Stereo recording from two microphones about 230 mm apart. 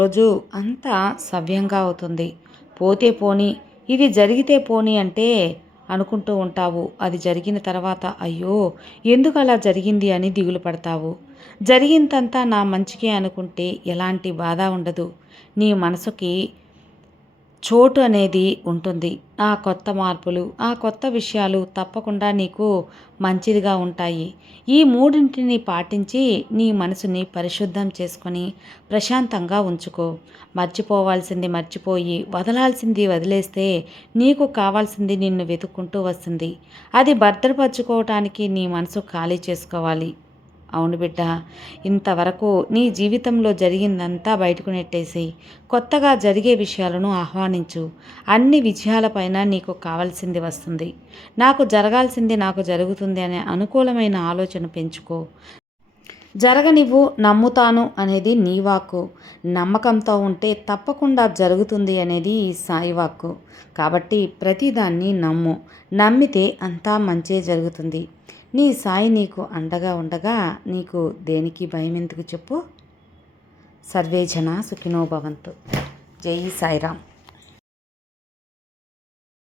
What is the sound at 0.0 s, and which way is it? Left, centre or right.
A woman's voice, centre.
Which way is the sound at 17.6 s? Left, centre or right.
Centre.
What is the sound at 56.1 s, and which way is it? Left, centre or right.
Speech, centre.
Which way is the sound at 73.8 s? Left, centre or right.
Centre.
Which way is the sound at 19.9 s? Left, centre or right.
Centre.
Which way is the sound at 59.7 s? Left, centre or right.
Centre.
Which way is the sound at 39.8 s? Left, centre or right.
Centre.